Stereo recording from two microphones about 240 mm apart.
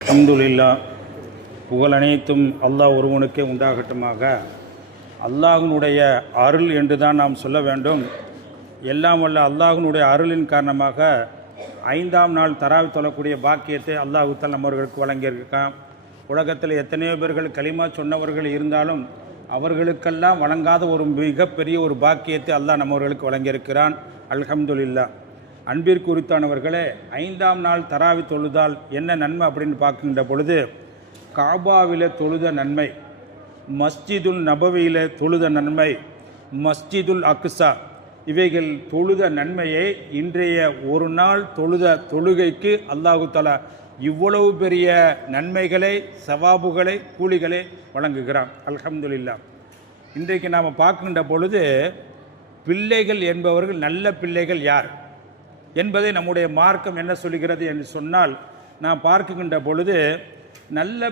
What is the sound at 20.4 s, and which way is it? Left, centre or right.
A man's voice, right.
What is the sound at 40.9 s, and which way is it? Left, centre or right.
A man's voice, right.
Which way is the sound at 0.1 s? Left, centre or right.
Right.